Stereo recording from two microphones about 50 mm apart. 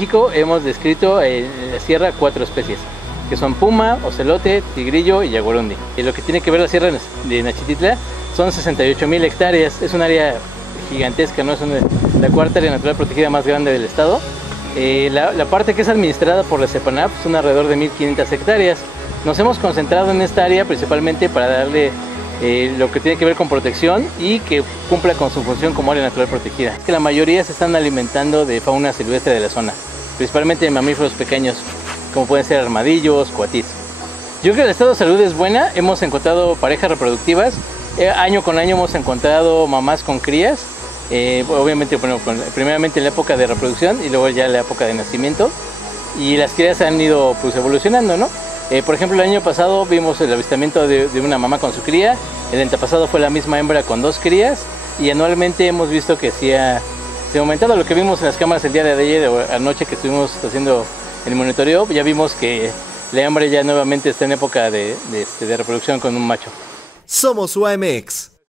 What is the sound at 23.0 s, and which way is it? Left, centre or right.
Speech, centre.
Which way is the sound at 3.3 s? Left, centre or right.
Right.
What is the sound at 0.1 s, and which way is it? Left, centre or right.
Speech, centre.